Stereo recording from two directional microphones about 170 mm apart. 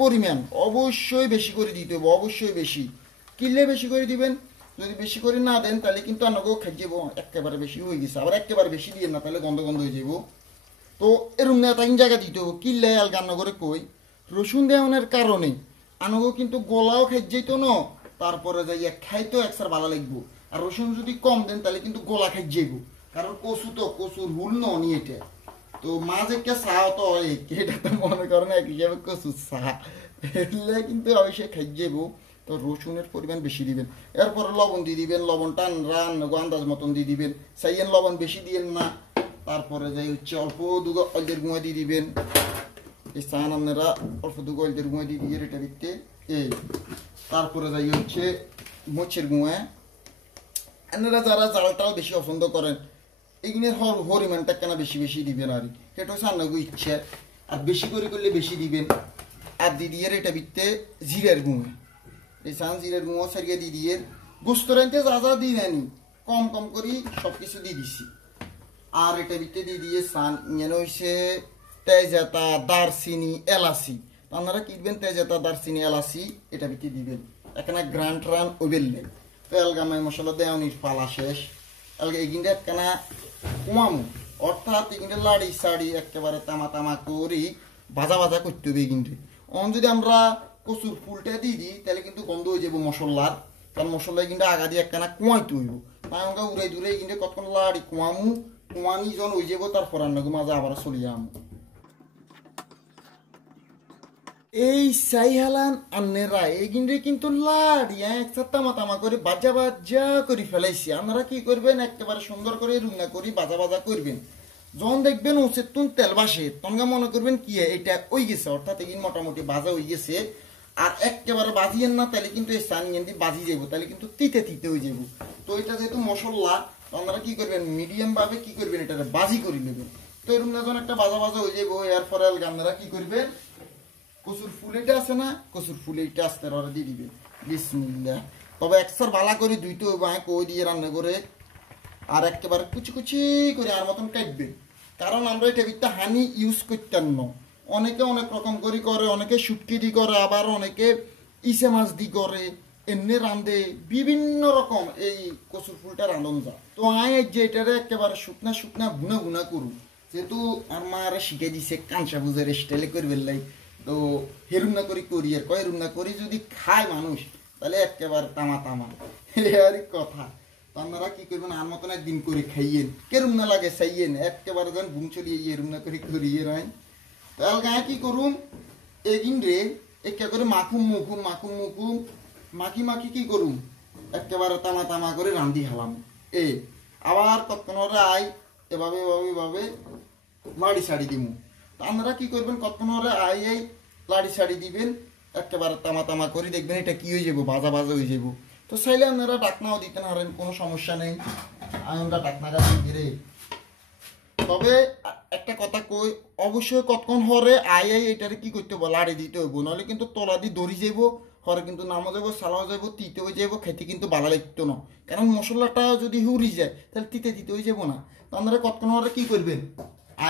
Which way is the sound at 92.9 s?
45° left (ahead or behind).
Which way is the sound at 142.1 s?
50° left (ahead or behind).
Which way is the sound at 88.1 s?
40° left (ahead or behind).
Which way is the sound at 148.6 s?
40° left (ahead or behind).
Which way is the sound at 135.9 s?
55° left (ahead or behind).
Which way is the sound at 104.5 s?
40° left (ahead or behind).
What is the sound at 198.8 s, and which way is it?
Speech, 55° left (ahead or behind).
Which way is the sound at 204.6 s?
55° left (ahead or behind).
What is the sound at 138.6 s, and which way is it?
Speech, 45° left (ahead or behind).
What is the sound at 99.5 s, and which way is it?
Speech, 45° left (ahead or behind).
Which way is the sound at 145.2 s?
45° left (ahead or behind).